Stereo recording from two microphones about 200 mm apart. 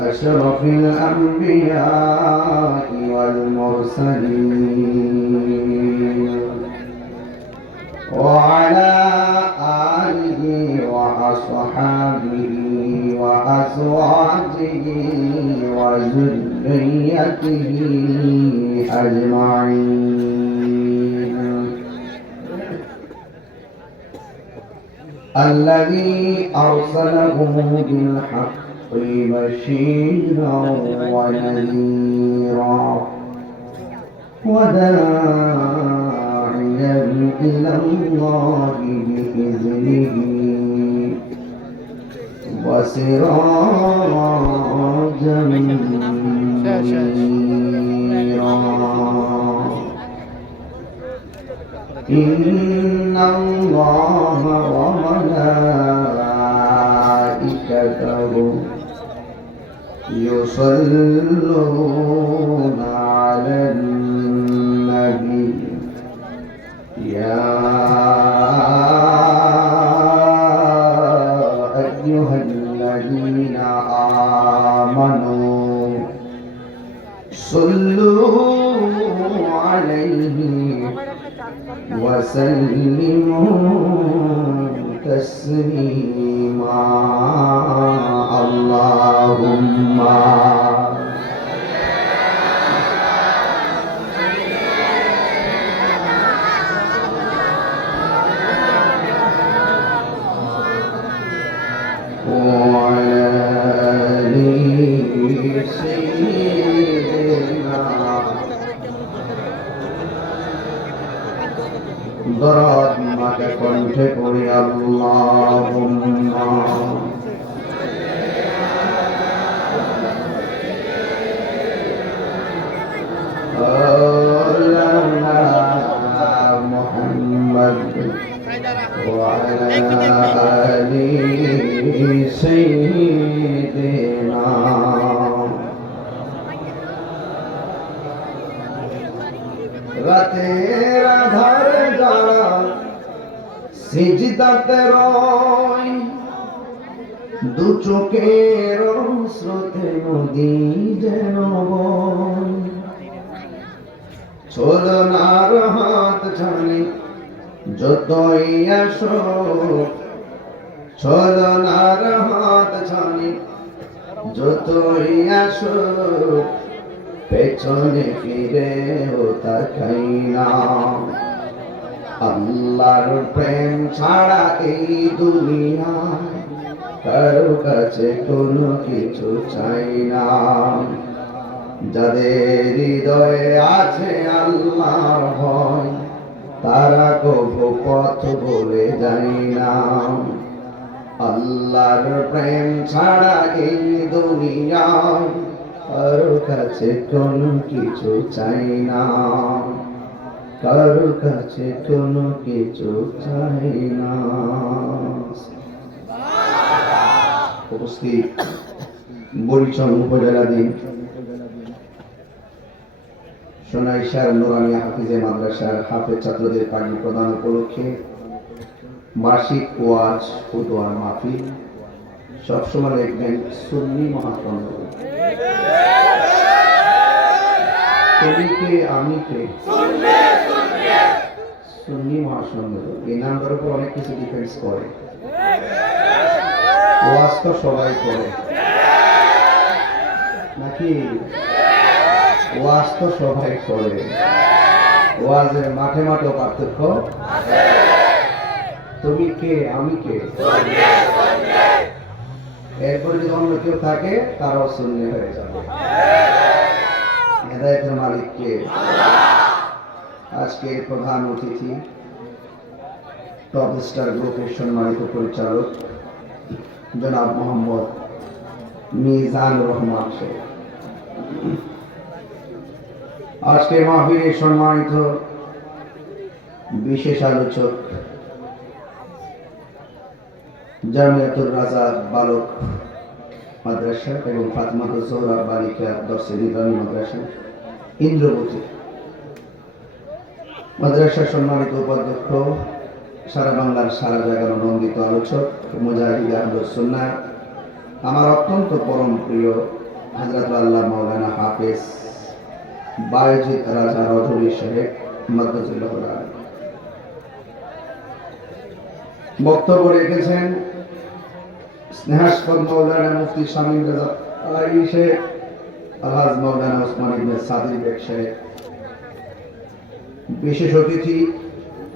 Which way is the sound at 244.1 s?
55° right (ahead or behind).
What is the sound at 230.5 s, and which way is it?
Crowd, 55° right (ahead or behind).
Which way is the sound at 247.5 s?
55° right (ahead or behind).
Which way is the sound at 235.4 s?
55° right (ahead or behind).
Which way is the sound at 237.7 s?
55° right (ahead or behind).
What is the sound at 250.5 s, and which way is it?
Crowd, 55° right (ahead or behind).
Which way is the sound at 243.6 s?
5° left (ahead or behind).